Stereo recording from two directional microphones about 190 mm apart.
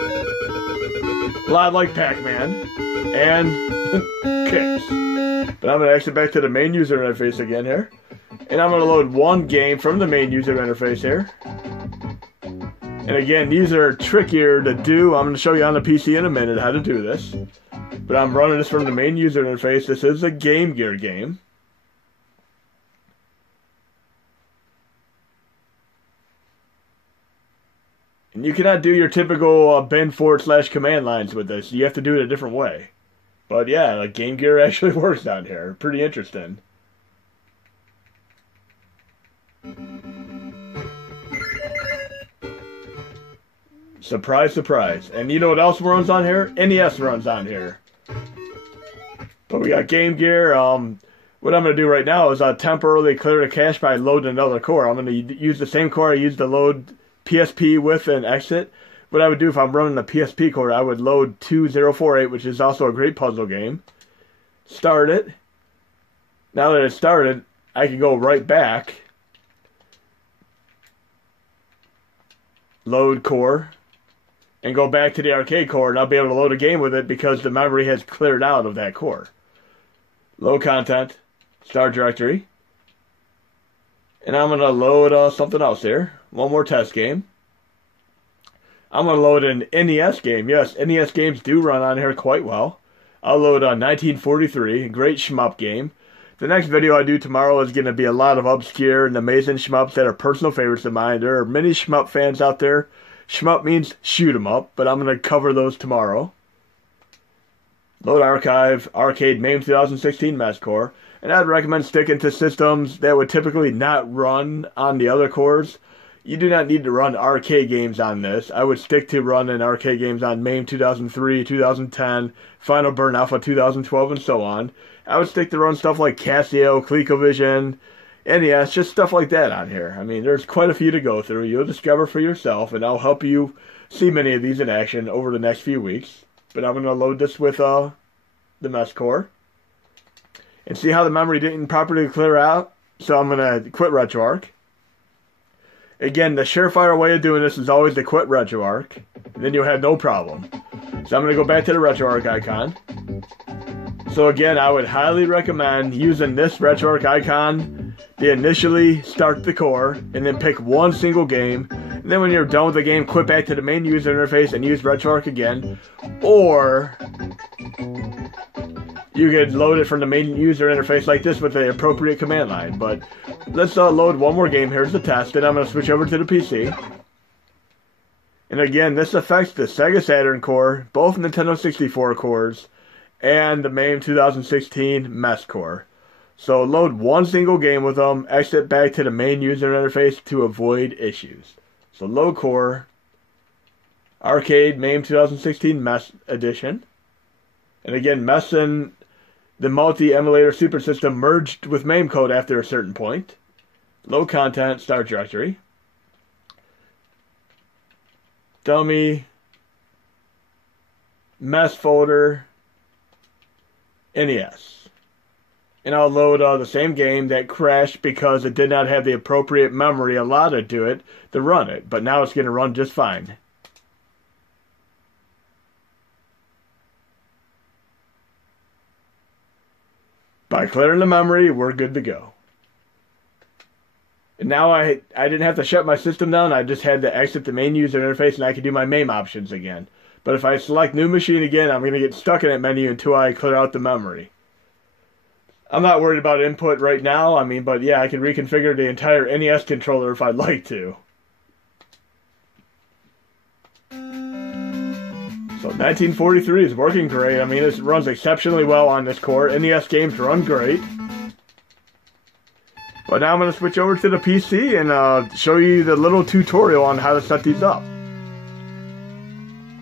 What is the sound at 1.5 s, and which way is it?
Speech, 30° left (ahead or behind).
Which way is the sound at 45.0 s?
35° left (ahead or behind).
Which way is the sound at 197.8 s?
30° left (ahead or behind).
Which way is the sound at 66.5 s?
30° left (ahead or behind).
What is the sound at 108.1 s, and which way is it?
Speech, 30° left (ahead or behind).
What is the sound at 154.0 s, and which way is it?
Speech, 30° left (ahead or behind).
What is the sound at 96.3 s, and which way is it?
Speech, 15° left (ahead or behind).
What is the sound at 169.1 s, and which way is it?
A man's voice, 30° left (ahead or behind).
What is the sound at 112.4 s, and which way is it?
Speech, 25° left (ahead or behind).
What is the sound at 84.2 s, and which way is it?
Speech, 30° left (ahead or behind).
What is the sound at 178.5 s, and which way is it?
A man's voice, 25° left (ahead or behind).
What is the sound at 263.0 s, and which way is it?
Speech, 20° left (ahead or behind).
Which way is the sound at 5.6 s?
30° left (ahead or behind).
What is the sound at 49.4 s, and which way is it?
Speech, 30° left (ahead or behind).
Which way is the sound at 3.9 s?
30° left (ahead or behind).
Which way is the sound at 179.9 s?
20° left (ahead or behind).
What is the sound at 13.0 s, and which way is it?
Speech, 30° left (ahead or behind).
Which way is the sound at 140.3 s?
25° left (ahead or behind).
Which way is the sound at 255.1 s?
30° left (ahead or behind).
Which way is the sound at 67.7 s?
25° left (ahead or behind).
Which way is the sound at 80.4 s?
35° left (ahead or behind).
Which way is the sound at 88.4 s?
30° left (ahead or behind).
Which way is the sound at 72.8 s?
30° left (ahead or behind).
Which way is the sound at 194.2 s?
30° left (ahead or behind).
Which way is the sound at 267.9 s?
10° left (ahead or behind).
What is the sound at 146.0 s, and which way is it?
Speech, 20° left (ahead or behind).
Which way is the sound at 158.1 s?
25° left (ahead or behind).